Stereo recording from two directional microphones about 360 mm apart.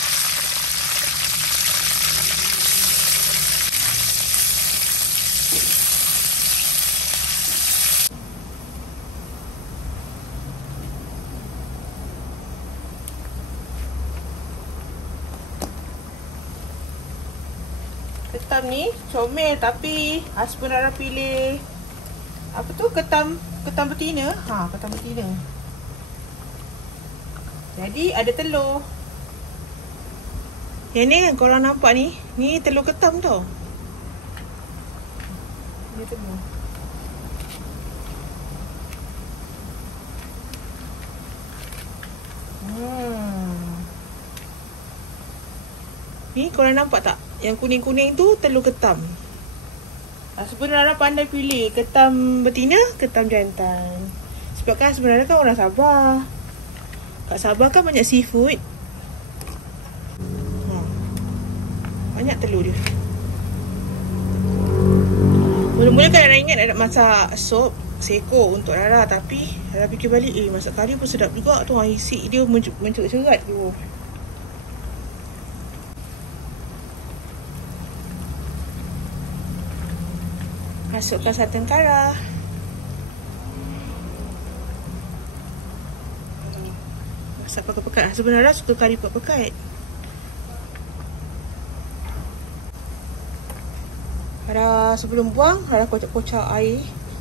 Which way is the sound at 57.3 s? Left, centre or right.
Centre.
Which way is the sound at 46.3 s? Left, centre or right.
Centre.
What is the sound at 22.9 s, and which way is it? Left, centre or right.
A woman's voice, centre.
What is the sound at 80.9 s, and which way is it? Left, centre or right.
Speech, centre.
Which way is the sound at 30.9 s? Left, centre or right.
Centre.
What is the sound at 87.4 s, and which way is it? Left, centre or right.
Speech, right.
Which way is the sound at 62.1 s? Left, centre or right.
Centre.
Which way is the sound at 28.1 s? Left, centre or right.
Centre.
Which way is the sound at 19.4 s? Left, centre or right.
Centre.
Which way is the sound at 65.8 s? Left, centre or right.
Centre.